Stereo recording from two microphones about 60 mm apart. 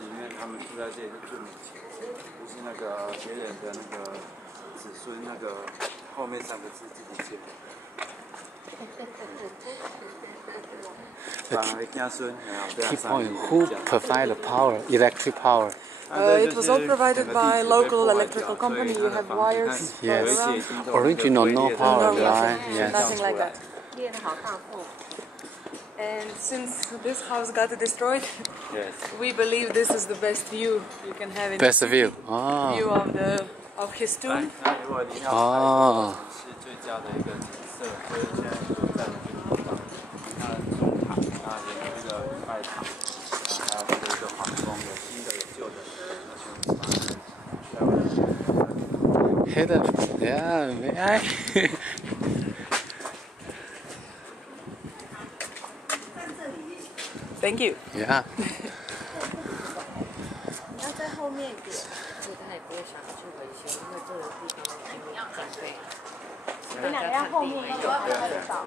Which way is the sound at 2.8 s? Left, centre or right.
Right.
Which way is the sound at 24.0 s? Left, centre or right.
Right.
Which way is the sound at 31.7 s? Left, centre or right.
Right.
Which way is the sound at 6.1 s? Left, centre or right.
Right.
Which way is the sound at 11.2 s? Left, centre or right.
Right.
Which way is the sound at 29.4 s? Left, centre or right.
Left.